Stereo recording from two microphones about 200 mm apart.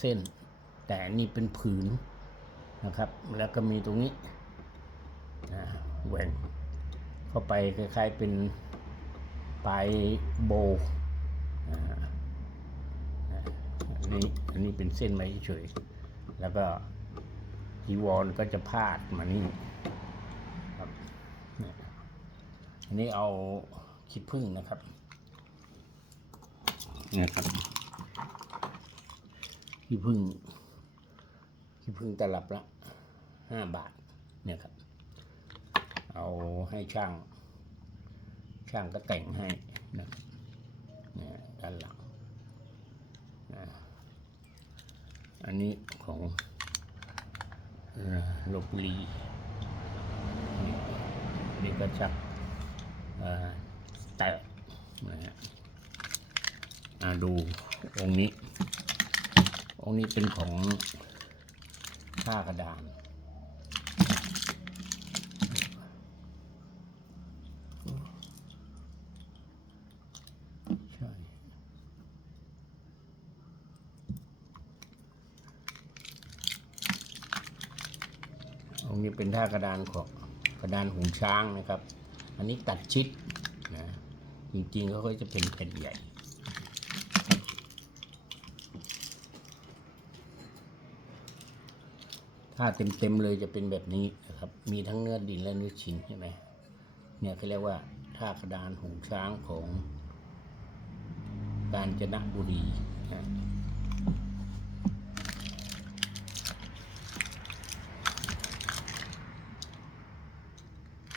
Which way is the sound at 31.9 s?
20° right (ahead or behind).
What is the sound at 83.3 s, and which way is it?
Typing, centre (ahead or behind).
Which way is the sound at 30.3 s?
20° right (ahead or behind).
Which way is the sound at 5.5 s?
20° right (ahead or behind).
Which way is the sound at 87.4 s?
30° right (ahead or behind).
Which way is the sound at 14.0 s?
20° right (ahead or behind).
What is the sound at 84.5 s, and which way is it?
Speech, 20° right (ahead or behind).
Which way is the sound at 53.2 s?
20° right (ahead or behind).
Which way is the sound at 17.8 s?
15° right (ahead or behind).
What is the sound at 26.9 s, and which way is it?
Keys jangling, 30° right (ahead or behind).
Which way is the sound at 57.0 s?
20° right (ahead or behind).